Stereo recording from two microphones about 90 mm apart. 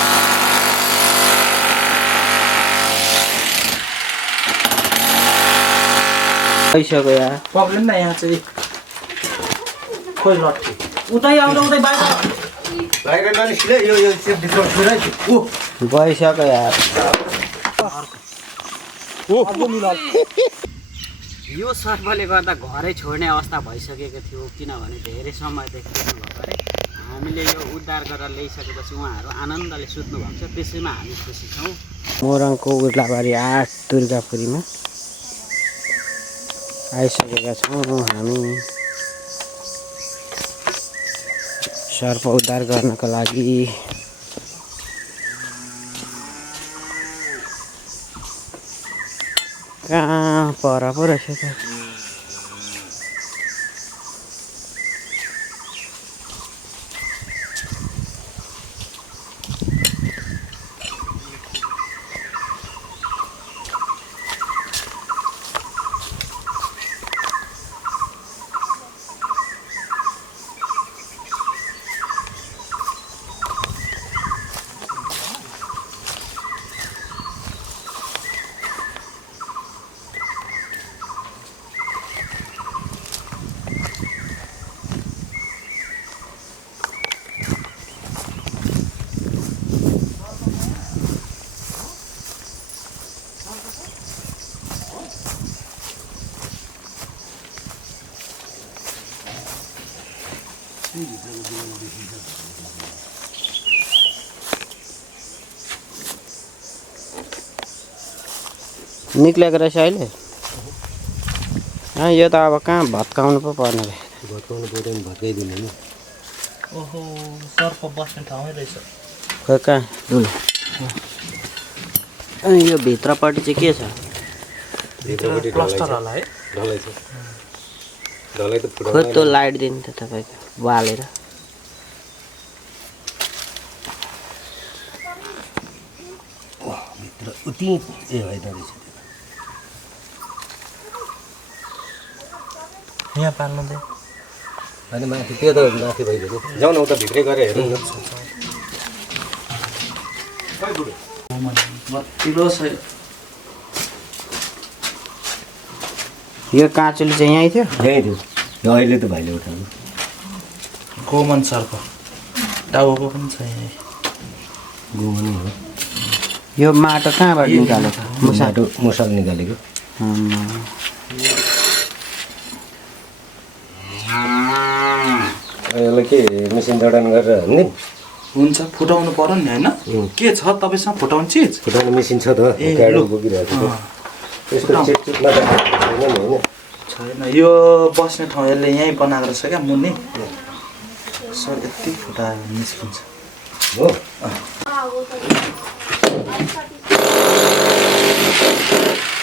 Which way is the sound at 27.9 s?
40° left (ahead or behind).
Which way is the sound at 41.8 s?
25° left (ahead or behind).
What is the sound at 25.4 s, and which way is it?
Speech, 40° left (ahead or behind).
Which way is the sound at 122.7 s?
Centre (ahead or behind).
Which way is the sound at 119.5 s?
5° left (ahead or behind).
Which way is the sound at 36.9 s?
5° left (ahead or behind).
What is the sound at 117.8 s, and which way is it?
Speech, 20° right (ahead or behind).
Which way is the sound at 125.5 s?
30° right (ahead or behind).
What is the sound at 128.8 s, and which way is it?
Speech, 10° left (ahead or behind).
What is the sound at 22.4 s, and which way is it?
Speech, 55° left (ahead or behind).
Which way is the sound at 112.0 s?
Centre (ahead or behind).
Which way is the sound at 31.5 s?
35° left (ahead or behind).